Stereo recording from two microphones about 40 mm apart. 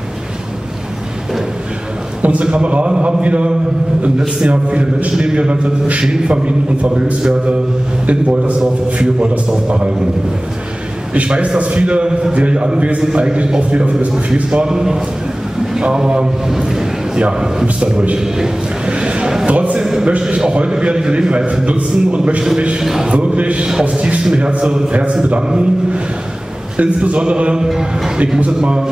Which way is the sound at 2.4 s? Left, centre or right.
Right.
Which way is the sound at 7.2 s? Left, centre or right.
Centre.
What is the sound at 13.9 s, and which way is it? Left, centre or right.
A man's voice, centre.